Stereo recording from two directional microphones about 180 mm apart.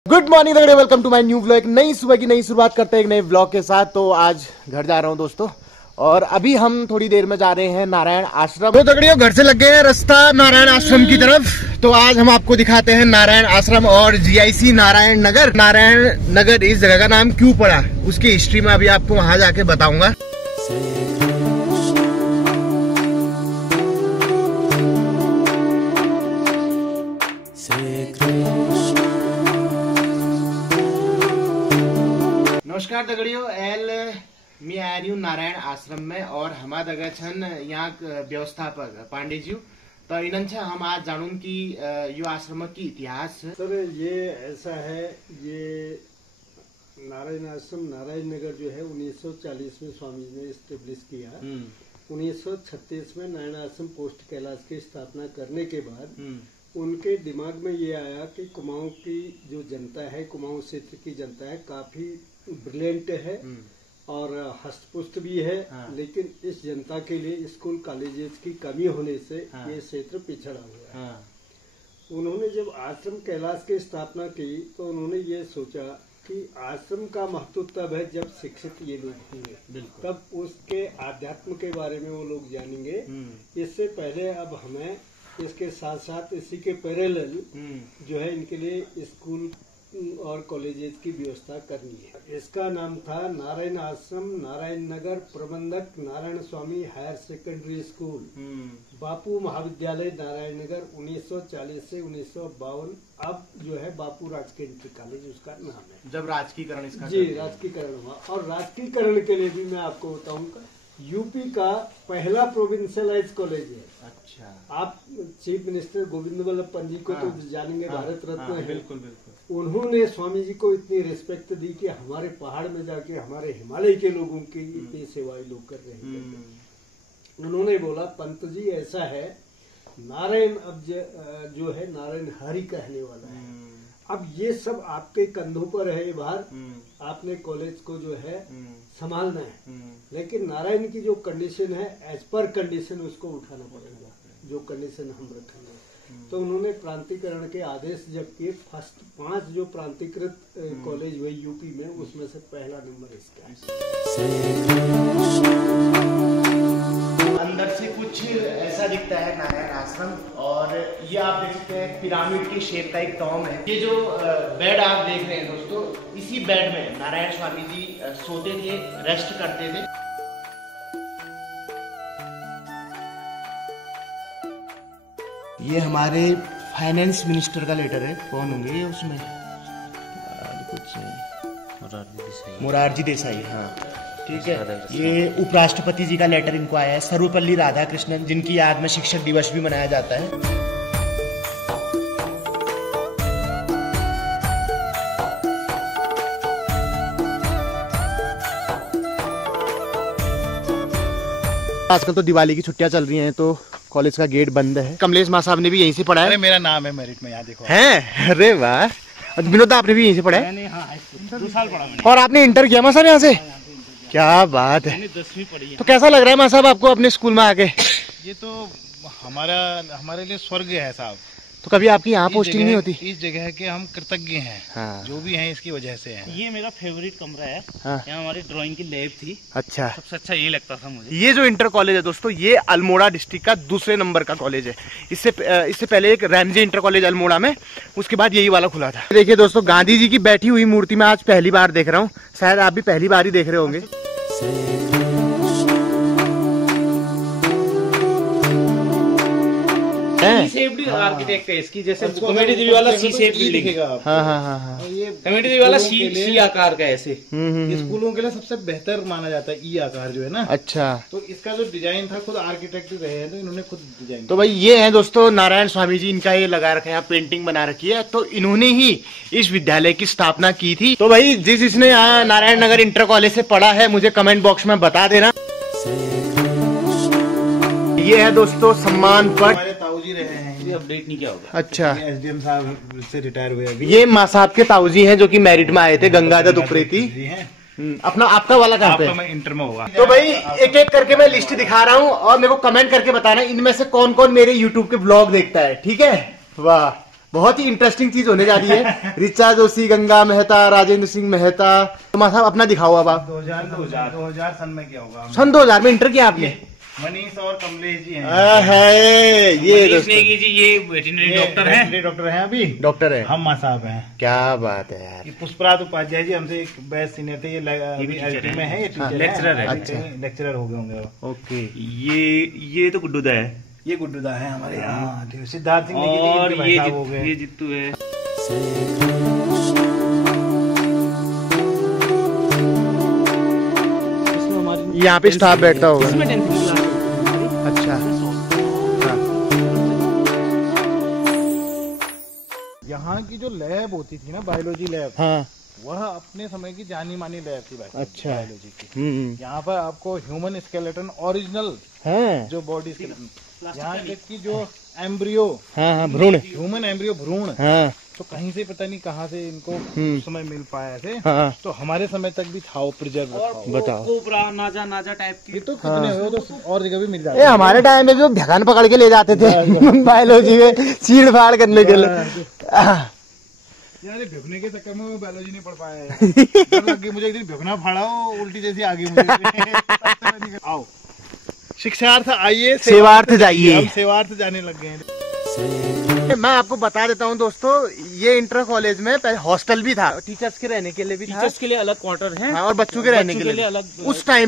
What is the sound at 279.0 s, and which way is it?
Speech, 10° left (ahead or behind).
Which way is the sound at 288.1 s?
30° left (ahead or behind).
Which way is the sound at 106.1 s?
Centre (ahead or behind).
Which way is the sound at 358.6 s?
Centre (ahead or behind).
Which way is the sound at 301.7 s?
20° left (ahead or behind).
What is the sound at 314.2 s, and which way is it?
Speech, 25° left (ahead or behind).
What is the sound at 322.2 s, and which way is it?
Speech, 90° left.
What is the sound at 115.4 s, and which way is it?
Speech, 25° left (ahead or behind).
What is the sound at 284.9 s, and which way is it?
A man's voice, 35° left (ahead or behind).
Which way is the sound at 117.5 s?
25° left (ahead or behind).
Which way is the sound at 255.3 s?
75° left (ahead or behind).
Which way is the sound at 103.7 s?
25° left (ahead or behind).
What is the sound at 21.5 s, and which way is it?
Music, centre (ahead or behind).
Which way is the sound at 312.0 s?
20° right (ahead or behind).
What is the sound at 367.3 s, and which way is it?
Speech, 10° left (ahead or behind).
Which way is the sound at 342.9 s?
45° right (ahead or behind).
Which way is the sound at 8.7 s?
10° left (ahead or behind).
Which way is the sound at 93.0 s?
30° left (ahead or behind).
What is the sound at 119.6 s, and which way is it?
Speech, 30° left (ahead or behind).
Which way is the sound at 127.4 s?
25° left (ahead or behind).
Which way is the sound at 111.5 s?
30° left (ahead or behind).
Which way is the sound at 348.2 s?
45° right (ahead or behind).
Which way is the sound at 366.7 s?
25° right (ahead or behind).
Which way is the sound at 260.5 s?
5° right (ahead or behind).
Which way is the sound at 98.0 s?
30° left (ahead or behind).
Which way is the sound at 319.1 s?
90° left.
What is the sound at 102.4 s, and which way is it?
Speech, 35° left (ahead or behind).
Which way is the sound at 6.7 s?
35° left (ahead or behind).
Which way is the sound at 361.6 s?
10° right (ahead or behind).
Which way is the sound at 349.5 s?
10° right (ahead or behind).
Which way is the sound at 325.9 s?
50° left (ahead or behind).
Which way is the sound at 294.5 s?
25° left (ahead or behind).